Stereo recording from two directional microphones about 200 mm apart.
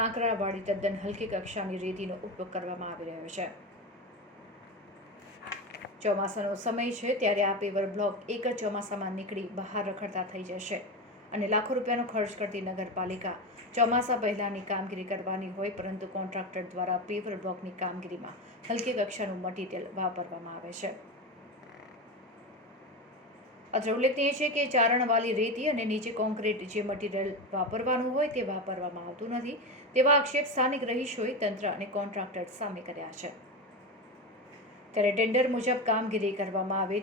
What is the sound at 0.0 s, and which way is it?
A woman's voice, 35° right (ahead or behind).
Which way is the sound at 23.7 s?
35° right (ahead or behind).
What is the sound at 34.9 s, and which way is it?
A woman's voice, 35° right (ahead or behind).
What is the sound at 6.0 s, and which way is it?
A woman's voice, 35° right (ahead or behind).